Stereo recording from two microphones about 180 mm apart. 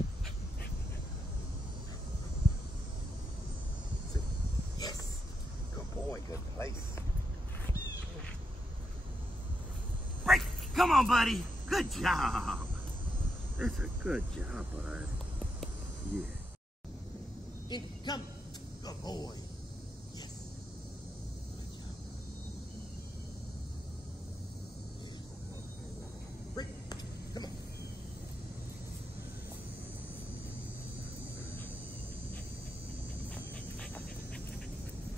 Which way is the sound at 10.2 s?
Centre (ahead or behind).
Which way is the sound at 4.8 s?
20° left (ahead or behind).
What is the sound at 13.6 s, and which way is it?
Speech, centre (ahead or behind).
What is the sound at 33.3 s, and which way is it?
Dog, 5° left (ahead or behind).